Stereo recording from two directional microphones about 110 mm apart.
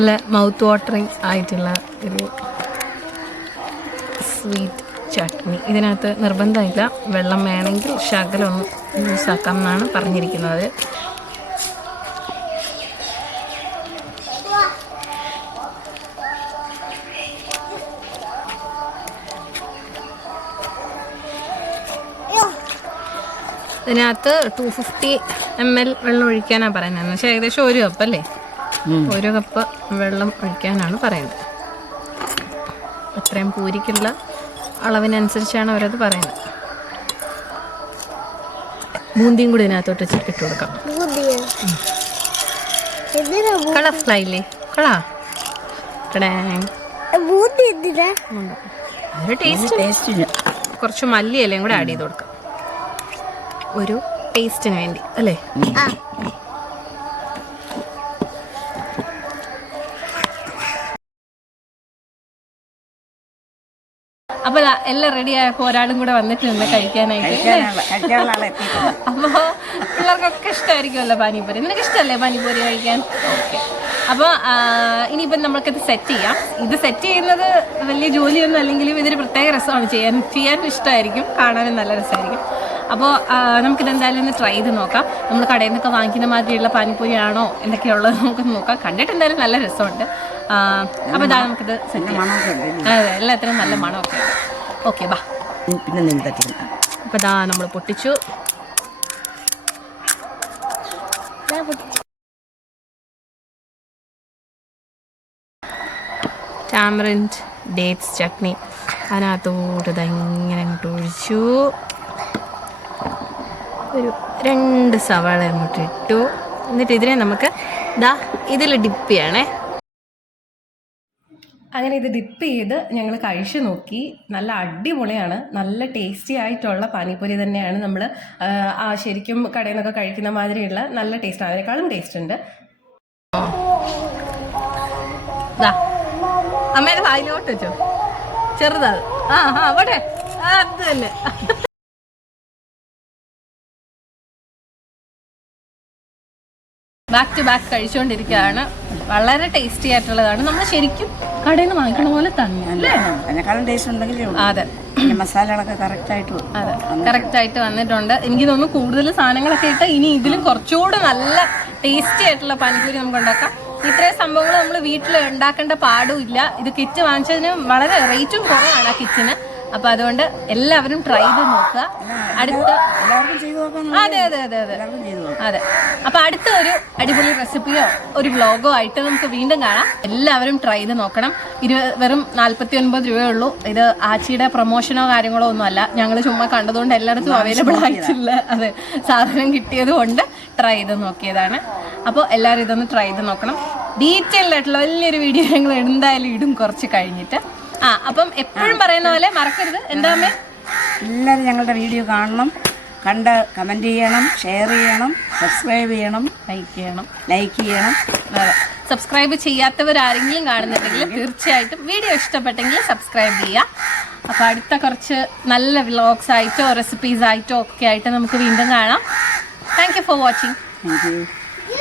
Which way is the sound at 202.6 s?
20° left (ahead or behind).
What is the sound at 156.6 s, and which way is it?
A woman's voice, 10° left (ahead or behind).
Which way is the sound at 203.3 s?
15° left (ahead or behind).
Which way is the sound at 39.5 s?
Centre (ahead or behind).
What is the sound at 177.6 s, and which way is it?
A woman's voice, 15° left (ahead or behind).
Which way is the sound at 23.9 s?
Centre (ahead or behind).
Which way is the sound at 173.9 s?
10° left (ahead or behind).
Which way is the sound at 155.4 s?
5° left (ahead or behind).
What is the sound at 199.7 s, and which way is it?
A woman's voice, 10° left (ahead or behind).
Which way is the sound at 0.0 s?
Centre (ahead or behind).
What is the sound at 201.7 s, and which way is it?
A woman's voice, 5° left (ahead or behind).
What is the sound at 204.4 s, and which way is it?
A woman's voice, centre (ahead or behind).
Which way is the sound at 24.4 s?
20° left (ahead or behind).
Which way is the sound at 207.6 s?
15° left (ahead or behind).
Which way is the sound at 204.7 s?
20° left (ahead or behind).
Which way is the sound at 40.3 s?
15° left (ahead or behind).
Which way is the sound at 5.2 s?
5° left (ahead or behind).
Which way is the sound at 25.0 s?
5° left (ahead or behind).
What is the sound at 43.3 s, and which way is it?
Speech, 15° left (ahead or behind).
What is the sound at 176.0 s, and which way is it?
A woman's voice, 10° left (ahead or behind).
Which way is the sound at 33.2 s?
5° left (ahead or behind).